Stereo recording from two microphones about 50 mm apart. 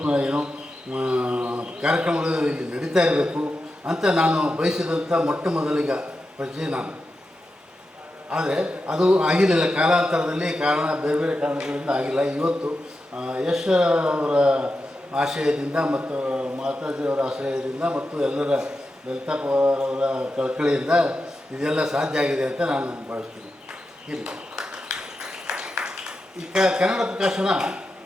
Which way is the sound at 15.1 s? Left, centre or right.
Centre.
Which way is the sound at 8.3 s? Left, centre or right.
Centre.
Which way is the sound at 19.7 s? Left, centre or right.
Centre.